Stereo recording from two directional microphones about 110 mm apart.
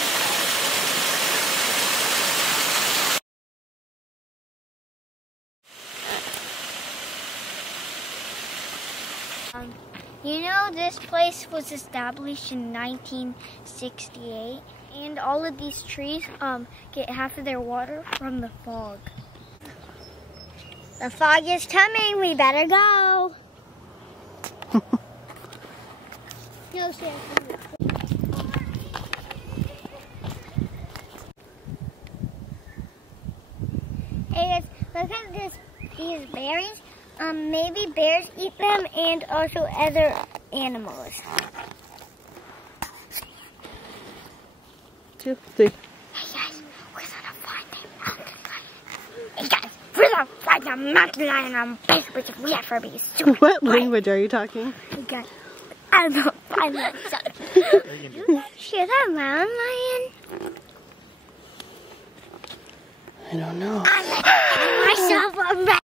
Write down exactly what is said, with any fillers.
Um, you know, this place was established in nineteen sixty-eight, and all of these trees um, get half of their water from the fog. The fog is coming, we better go. No, seriously. Hey guys, look at this, these berries. Um, maybe bears eat them and also other animals. Two, three. Hey guys, we're gonna find a mountain lion. Hey guys, we're gonna find a mountain lion on Facebook if we have to be super What quiet. language are you talking? Hey guys, I don't know. I'm not sure. You see that mountain lion? I don't know. I myself a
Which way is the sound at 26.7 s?
45° left (ahead or behind).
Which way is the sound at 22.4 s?
40° left (ahead or behind).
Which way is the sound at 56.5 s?
15° left (ahead or behind).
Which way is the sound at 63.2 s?
Centre (ahead or behind).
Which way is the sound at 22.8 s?
60° left (ahead or behind).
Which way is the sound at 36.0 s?
15° left (ahead or behind).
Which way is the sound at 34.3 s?
15° left (ahead or behind).